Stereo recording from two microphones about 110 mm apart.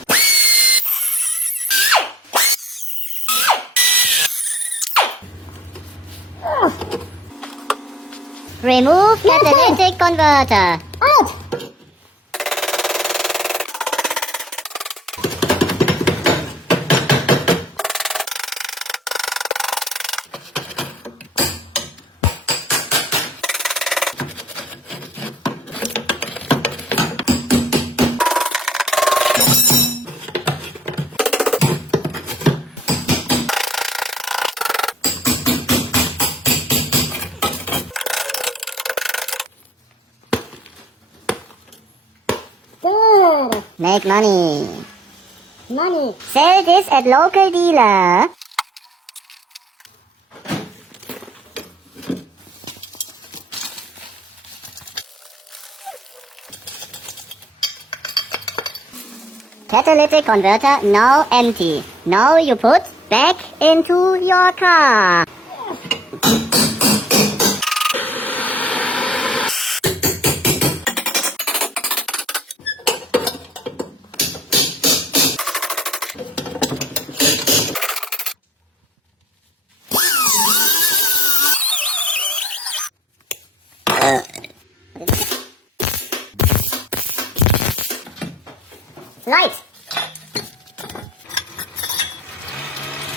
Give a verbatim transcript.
Remove catalytic converter. Out. Good. Make money. Money. Sell this at local dealer. Catalytic converter now empty. Now you put back into your car. Light.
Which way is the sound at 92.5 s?
5° right (ahead or behind).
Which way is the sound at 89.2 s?
25° left (ahead or behind).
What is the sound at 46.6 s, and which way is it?
Speech, 20° right (ahead or behind).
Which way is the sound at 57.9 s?
45° left (ahead or behind).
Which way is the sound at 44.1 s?
25° right (ahead or behind).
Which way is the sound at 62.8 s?
10° left (ahead or behind).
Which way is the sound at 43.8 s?
20° right (ahead or behind).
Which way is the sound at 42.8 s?
50° left (ahead or behind).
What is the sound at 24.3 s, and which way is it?
Wood, 15° left (ahead or behind).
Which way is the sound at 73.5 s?
10° right (ahead or behind).